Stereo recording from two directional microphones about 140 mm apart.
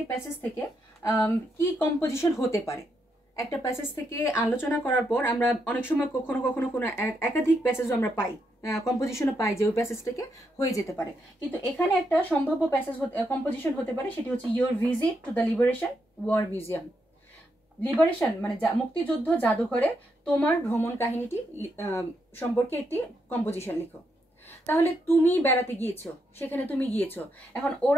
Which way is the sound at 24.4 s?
15° left (ahead or behind).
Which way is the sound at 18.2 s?
10° left (ahead or behind).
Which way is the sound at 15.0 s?
10° left (ahead or behind).